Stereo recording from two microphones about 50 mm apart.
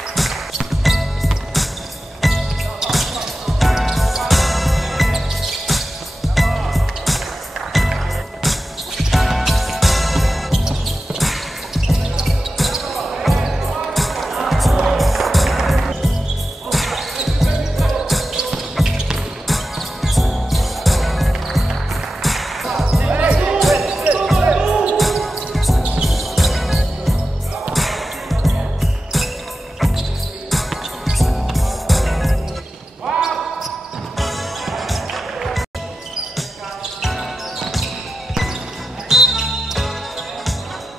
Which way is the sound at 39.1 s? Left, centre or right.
Centre.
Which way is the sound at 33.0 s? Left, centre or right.
Centre.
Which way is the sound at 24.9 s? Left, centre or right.
Centre.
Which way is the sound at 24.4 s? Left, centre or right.
Centre.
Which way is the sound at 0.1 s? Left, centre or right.
Centre.